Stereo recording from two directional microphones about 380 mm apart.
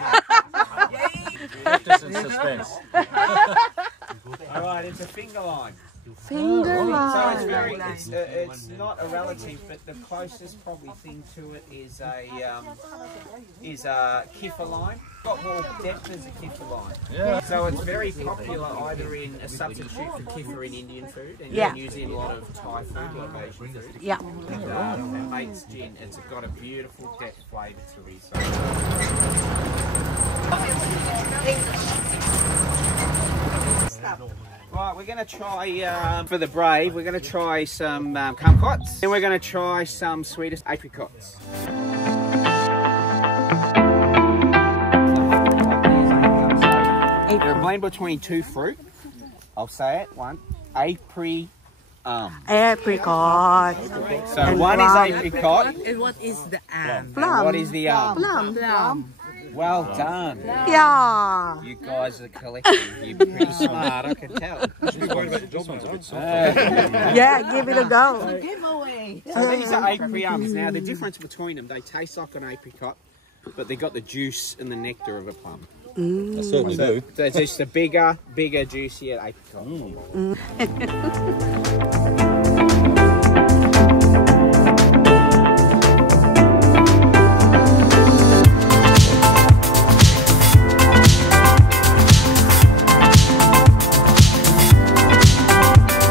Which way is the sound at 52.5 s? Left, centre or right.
Centre.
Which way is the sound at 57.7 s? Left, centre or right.
Centre.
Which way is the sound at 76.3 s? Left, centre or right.
Centre.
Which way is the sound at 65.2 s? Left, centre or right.
Left.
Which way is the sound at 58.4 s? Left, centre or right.
Left.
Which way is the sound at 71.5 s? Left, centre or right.
Left.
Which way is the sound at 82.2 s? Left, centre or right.
Centre.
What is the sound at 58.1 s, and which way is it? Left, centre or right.
Speech, centre.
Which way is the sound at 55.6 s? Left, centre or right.
Left.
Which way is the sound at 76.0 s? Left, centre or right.
Centre.